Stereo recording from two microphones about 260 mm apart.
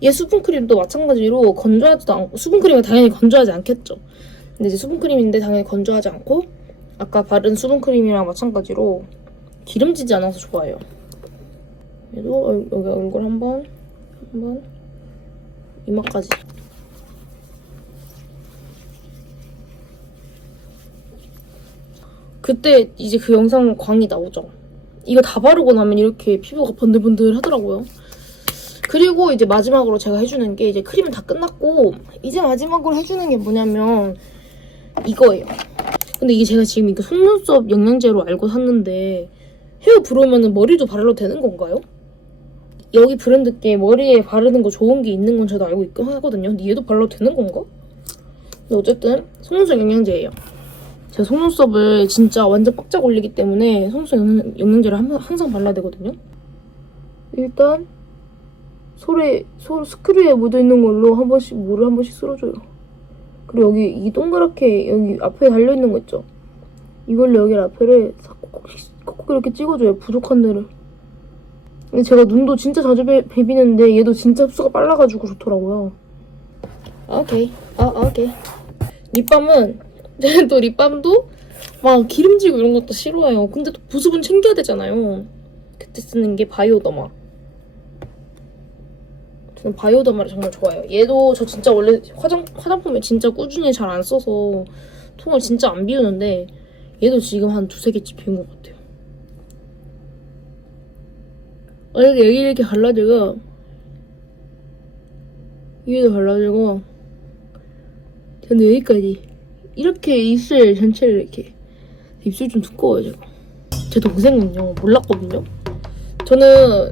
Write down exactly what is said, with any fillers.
얘 수분크림도 마찬가지로 건조하지도 않고, 수분크림은 당연히 건조하지 않겠죠. 근데 이제 수분크림인데 당연히 건조하지 않고 아까 바른 수분크림이랑 마찬가지로 기름지지 않아서 좋아요. 얘도 여기 얼굴 한번, 한번, 이마까지. 그때 이제 그 영상 광이 나오죠. 이거 다 바르고 나면 이렇게 피부가 번들번들 하더라고요. 그리고 이제 마지막으로 제가 해주는 게, 이제 크림은 다 끝났고 이제 마지막으로 해주는 게 뭐냐면 이거예요. 근데 이게 제가 지금 이거 속눈썹 영양제로 알고 샀는데 헤어 브로우면은 머리도 바르러 되는 건가요? 여기 브랜드께 머리에 바르는 거 좋은 게 있는 건 저도 알고 있긴 하거든요. 근데 얘도 발라도 되는 건가? 근데 어쨌든 속눈썹 영양제예요. 제가 속눈썹을 진짜 완전 빡짝 올리기 때문에 속눈썹 영양제를 항상 발라야 되거든요. 일단 솔에, 솔 스크류에 묻어있는 걸로 한 번씩 물을 한 번씩 쓸어줘요. 그리고 여기 이 동그랗게 여기 앞에 달려있는 거 있죠? 이걸로 여기 앞에를 콕콕 콕콕 이렇게 찍어줘요. 부족한 데를. 근데 제가 눈도 진짜 자주 배, 비비는데 얘도 진짜 흡수가 빨라가지고 좋더라고요. 오케이. 아, 오케이. 립밤은 또 립밤도 막 기름지고 이런 것도 싫어해요. 근데 또 보습은 챙겨야 되잖아요. 그때 쓰는 게 바이오더마. 저는 바이오더마를 정말 좋아해요. 얘도 저 진짜 원래 화장, 화장품을 진짜 꾸준히 잘 안 써서 통을 진짜 안 비우는데 얘도 지금 한 두세 개쯤 비운 것 같아요. 이렇게 여기 이렇게 갈라지고 위에도 갈라지고 저는 여기까지 이렇게 입술 전체를 이렇게. 입술 좀 두꺼워요 제가. 제 동생은요 몰랐거든요. 저는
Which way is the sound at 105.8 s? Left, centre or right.
Centre.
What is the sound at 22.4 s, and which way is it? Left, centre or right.
A woman's voice, centre.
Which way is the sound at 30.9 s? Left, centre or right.
Centre.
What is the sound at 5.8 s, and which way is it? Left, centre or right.
A woman's voice, centre.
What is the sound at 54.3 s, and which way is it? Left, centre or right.
Speech, centre.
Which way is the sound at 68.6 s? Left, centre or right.
Centre.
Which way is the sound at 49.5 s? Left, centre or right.
Centre.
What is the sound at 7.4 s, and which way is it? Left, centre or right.
A woman's voice, centre.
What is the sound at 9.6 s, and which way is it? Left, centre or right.
A woman's voice, centre.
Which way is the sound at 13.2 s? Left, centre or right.
Left.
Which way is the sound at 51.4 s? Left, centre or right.
Centre.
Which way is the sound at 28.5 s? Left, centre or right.
Centre.